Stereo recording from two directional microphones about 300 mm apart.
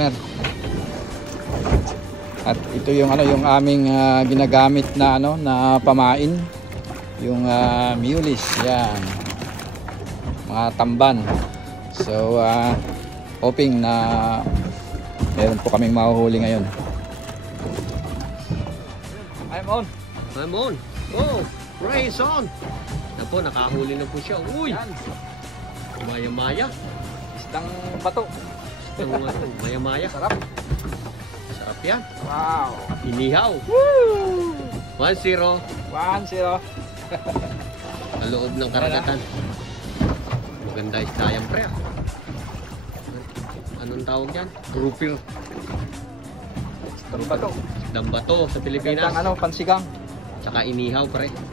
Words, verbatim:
At ito yung ano yung aming uh, ginagamit na ano na pamain, yung uh, mulis, yan, mga tamban. So uh, hoping na meron po kaming mahuhuli ngayon. I'm on. I'm on. Oh, race on. Yan po, nakahuli na po siya. Uy, maya-maya. Isdang bato. Isdang bato, maya-maya. Sarap. Sarap yan. Wow. Inihaw. Woo! one zero. one zero. Sa loob ng karagatan. Maganda isda yan, pre. Anong tawag yan? Grouper. Isdang bato. Isdang bato sa Pilipinas. Isdang ano, pansigang. Tsaka inihaw, pre.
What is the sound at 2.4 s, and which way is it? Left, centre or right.
Speech, centre.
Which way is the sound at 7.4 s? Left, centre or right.
Centre.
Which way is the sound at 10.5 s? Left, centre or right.
Centre.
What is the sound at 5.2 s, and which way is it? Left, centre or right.
Speech, centre.